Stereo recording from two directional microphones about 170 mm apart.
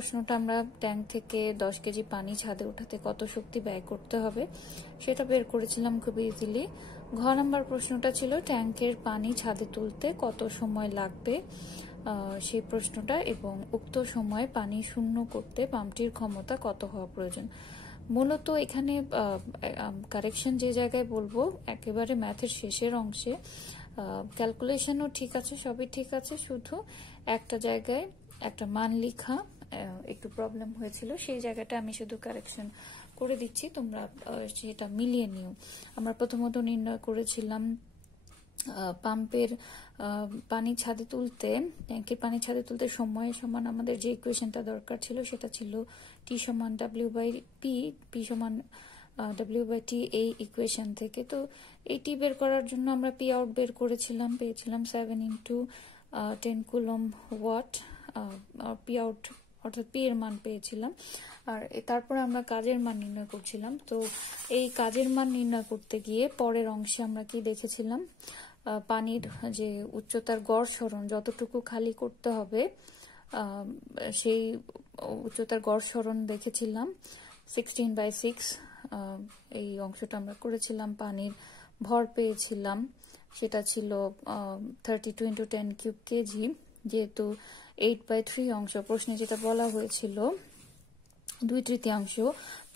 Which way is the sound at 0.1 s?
25° left (ahead or behind).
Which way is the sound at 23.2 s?
30° left (ahead or behind).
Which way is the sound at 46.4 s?
30° left (ahead or behind).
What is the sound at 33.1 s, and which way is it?
A woman's voice, 35° left (ahead or behind).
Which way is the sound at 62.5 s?
35° left (ahead or behind).